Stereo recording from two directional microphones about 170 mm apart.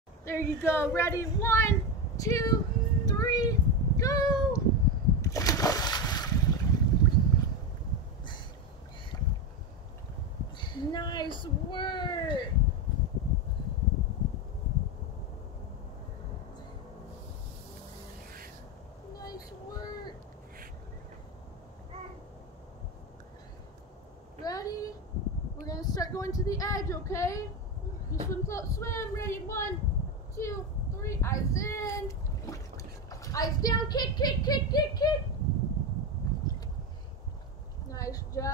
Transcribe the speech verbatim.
There you go. Ready? One, two, three, go! Nice work! Nice work! Ready? We're gonna start going to the edge, okay? You swim, float, swim. Ready? One, two, three. Eyes in. Eyes down. Kick, kick, kick, kick, kick. Nice job.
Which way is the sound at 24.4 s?
20° left (ahead or behind).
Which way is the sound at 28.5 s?
15° left (ahead or behind).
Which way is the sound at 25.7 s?
20° left (ahead or behind).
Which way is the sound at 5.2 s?
20° left (ahead or behind).